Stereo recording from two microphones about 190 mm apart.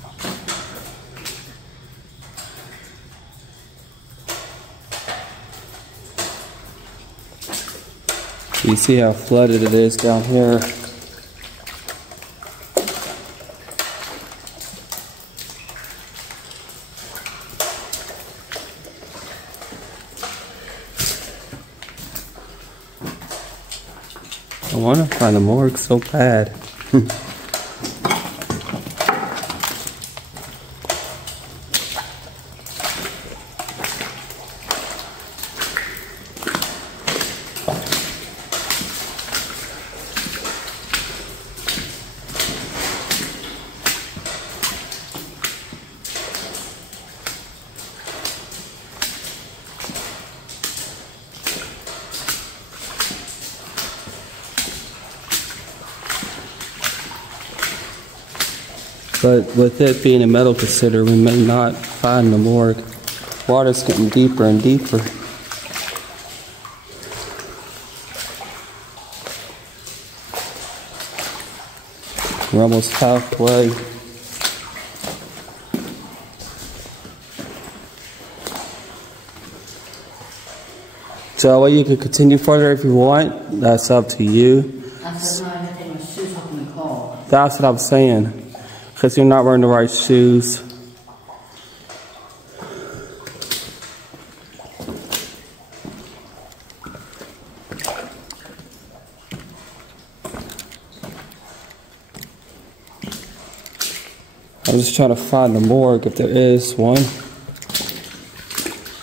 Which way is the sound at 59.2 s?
35° right (ahead or behind).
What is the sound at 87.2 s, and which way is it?
Speech, 15° right (ahead or behind).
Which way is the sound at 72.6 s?
25° right (ahead or behind).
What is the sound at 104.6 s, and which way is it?
Speech, 35° right (ahead or behind).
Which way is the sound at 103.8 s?
20° right (ahead or behind).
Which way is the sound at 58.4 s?
5° right (ahead or behind).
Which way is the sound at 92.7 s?
30° right (ahead or behind).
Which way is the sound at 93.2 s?
15° right (ahead or behind).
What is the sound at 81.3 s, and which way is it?
Speech, 15° right (ahead or behind).